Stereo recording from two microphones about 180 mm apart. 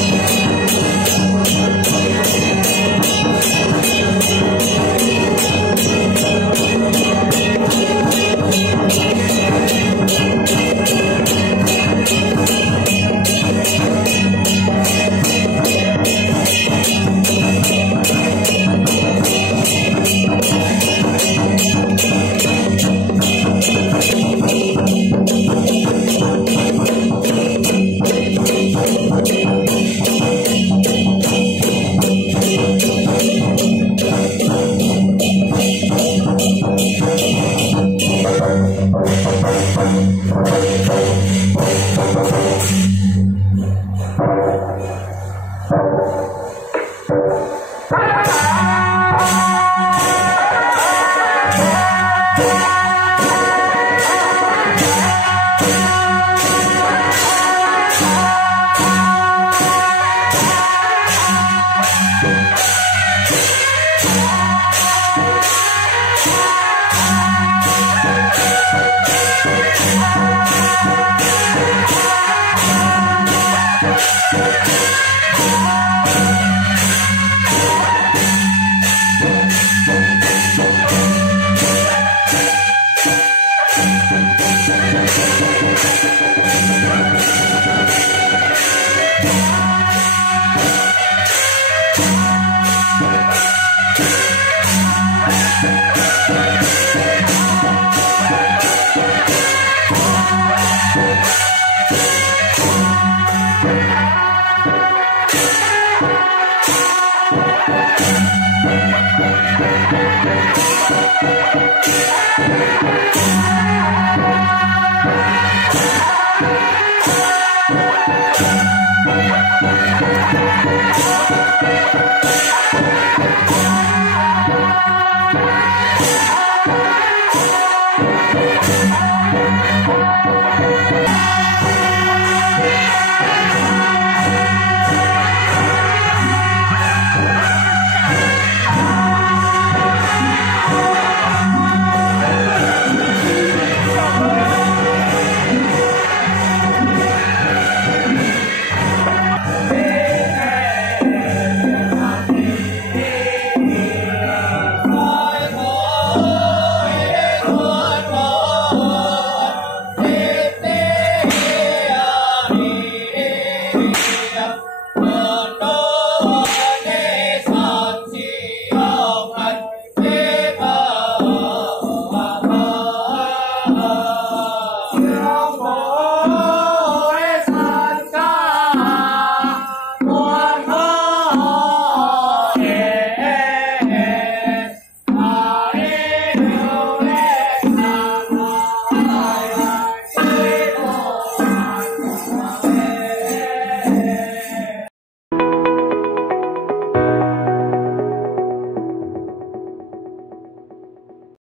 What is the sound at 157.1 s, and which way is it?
Music, 20° left (ahead or behind).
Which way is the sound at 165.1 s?
20° left (ahead or behind).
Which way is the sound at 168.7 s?
20° left (ahead or behind).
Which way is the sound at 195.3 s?
Centre (ahead or behind).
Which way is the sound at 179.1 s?
15° right (ahead or behind).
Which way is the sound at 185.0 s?
35° right (ahead or behind).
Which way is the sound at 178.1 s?
10° right (ahead or behind).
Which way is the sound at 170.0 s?
20° left (ahead or behind).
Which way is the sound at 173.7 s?
15° left (ahead or behind).